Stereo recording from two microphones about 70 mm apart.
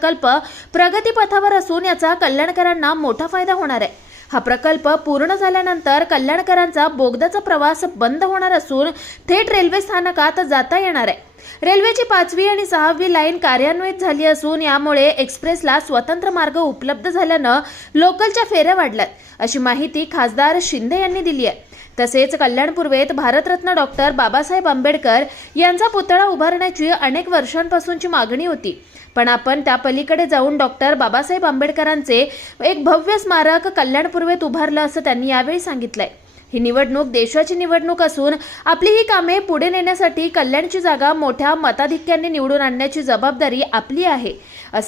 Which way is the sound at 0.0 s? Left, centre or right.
Left.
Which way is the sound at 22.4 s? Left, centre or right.
Left.